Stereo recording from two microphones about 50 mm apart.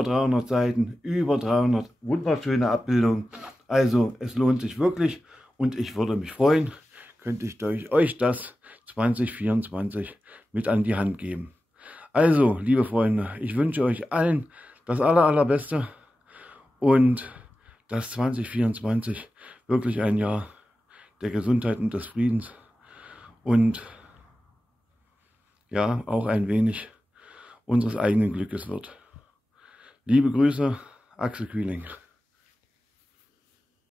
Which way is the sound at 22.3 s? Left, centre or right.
Right.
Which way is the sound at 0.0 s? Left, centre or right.
Centre.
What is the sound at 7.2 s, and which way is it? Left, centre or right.
Speech, right.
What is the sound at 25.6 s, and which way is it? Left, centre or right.
Speech, centre.